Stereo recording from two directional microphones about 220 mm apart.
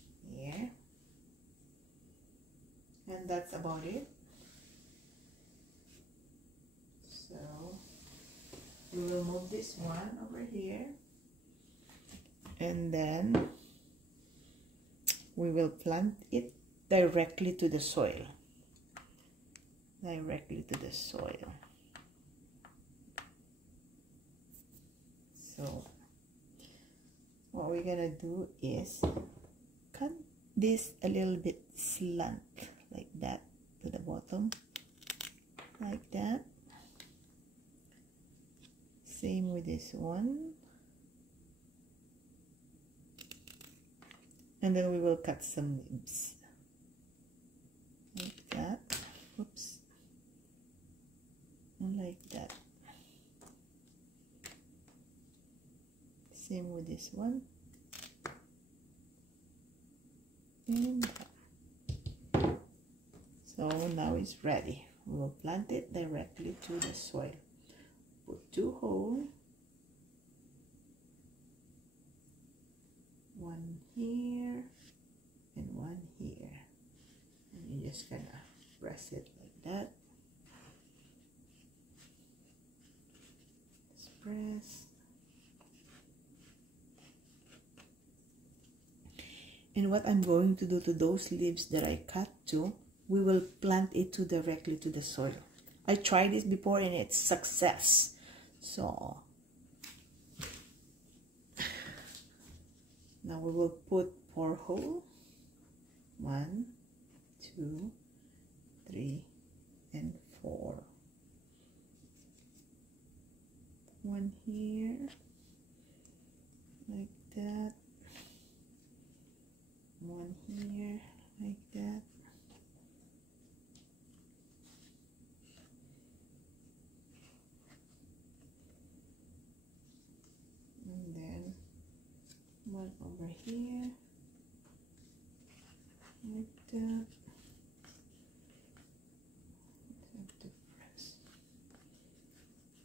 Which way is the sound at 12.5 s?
30° right (ahead or behind).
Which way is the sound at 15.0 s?
30° right (ahead or behind).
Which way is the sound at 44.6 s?
35° right (ahead or behind).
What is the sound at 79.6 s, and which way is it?
Speech, 30° right (ahead or behind).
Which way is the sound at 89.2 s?
30° right (ahead or behind).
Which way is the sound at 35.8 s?
30° right (ahead or behind).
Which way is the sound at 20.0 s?
30° right (ahead or behind).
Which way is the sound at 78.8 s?
20° right (ahead or behind).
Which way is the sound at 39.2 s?
35° right (ahead or behind).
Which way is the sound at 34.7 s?
Centre (ahead or behind).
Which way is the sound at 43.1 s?
20° right (ahead or behind).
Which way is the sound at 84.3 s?
25° right (ahead or behind).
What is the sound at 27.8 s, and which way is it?
A woman's voice, 30° right (ahead or behind).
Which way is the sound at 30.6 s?
30° right (ahead or behind).